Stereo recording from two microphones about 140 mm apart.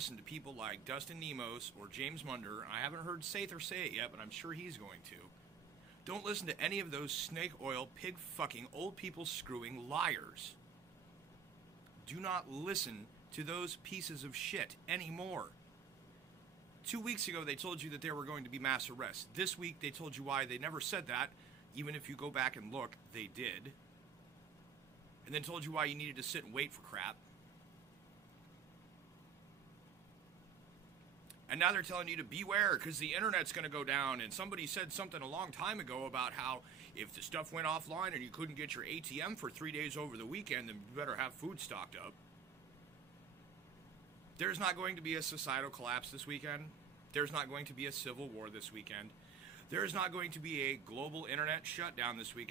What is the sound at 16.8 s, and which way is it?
Speech, 5° right (ahead or behind).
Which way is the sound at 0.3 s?
5° right (ahead or behind).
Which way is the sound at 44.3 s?
5° right (ahead or behind).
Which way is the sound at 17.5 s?
Centre (ahead or behind).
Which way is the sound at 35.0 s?
10° right (ahead or behind).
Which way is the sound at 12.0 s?
5° right (ahead or behind).